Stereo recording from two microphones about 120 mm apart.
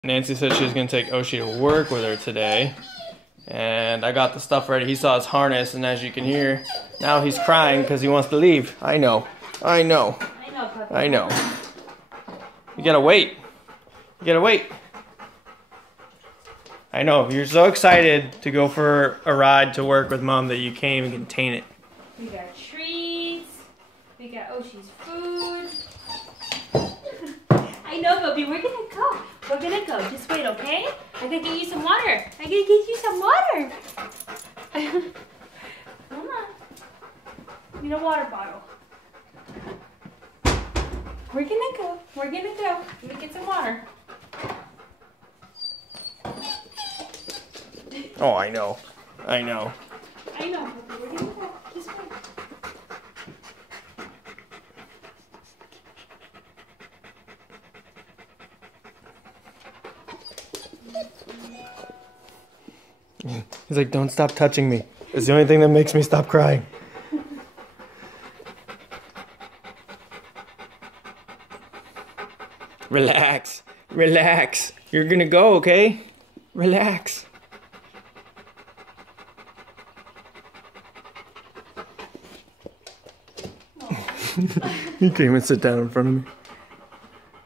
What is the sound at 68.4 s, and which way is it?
Pant, 10° right (ahead or behind).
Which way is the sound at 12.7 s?
5° right (ahead or behind).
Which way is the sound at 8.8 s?
30° right (ahead or behind).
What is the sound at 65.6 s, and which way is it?
Speech, 30° right (ahead or behind).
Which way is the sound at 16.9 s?
5° left (ahead or behind).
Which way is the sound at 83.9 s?
60° right (ahead or behind).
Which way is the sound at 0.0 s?
5° right (ahead or behind).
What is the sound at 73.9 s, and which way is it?
Speech, 90° right.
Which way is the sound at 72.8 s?
60° right (ahead or behind).